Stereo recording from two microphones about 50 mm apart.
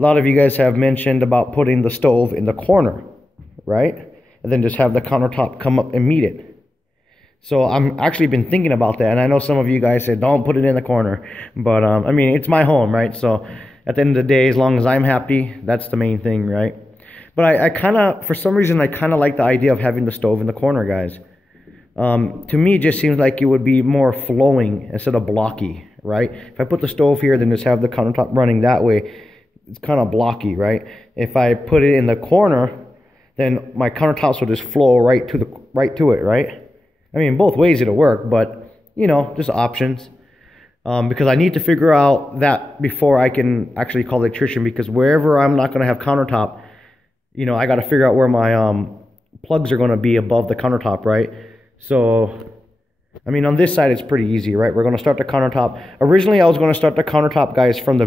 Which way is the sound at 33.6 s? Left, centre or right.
Centre.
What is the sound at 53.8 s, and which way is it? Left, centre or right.
Speech, centre.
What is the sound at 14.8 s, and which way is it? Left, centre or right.
Speech, left.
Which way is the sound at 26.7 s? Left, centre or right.
Centre.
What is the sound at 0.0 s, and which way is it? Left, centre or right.
Speech, left.